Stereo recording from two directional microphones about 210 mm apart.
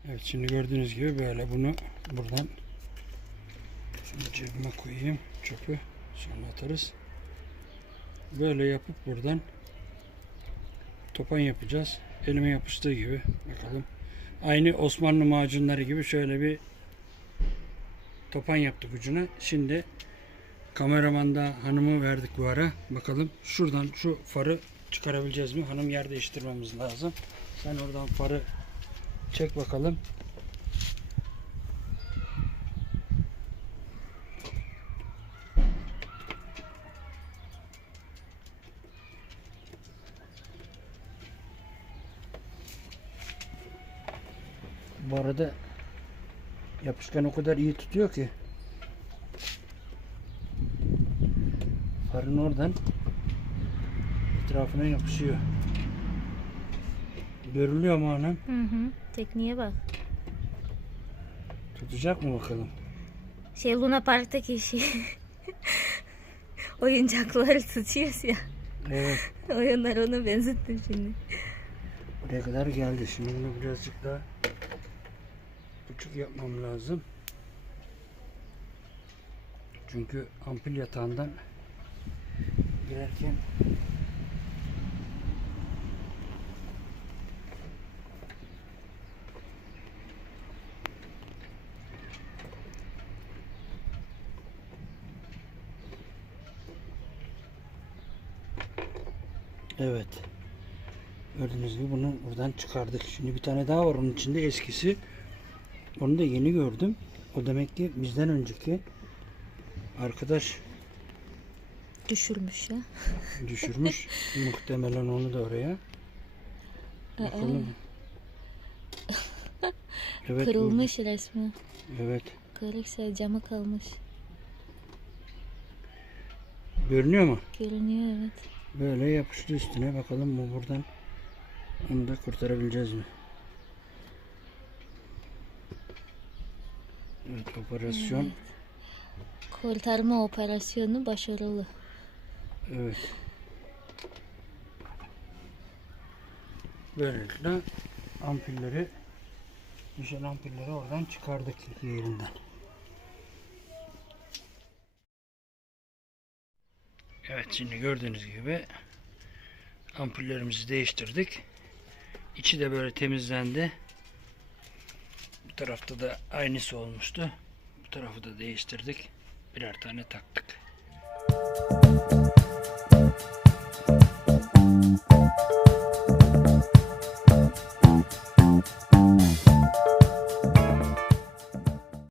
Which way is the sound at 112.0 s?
20° right (ahead or behind).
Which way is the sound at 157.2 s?
5° right (ahead or behind).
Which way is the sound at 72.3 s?
Centre (ahead or behind).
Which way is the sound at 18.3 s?
45° right (ahead or behind).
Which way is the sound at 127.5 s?
30° right (ahead or behind).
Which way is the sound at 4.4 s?
35° right (ahead or behind).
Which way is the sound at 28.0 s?
35° left (ahead or behind).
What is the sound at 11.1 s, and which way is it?
Speech, 40° right (ahead or behind).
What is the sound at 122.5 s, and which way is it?
Speech, 25° right (ahead or behind).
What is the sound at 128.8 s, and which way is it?
Speech, 10° left (ahead or behind).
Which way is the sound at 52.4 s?
Centre (ahead or behind).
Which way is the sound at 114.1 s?
20° right (ahead or behind).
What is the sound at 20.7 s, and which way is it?
Speech, 55° right (ahead or behind).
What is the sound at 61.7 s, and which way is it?
Speech, 5° left (ahead or behind).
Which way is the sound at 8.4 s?
40° right (ahead or behind).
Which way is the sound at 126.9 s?
Centre (ahead or behind).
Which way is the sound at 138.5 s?
25° right (ahead or behind).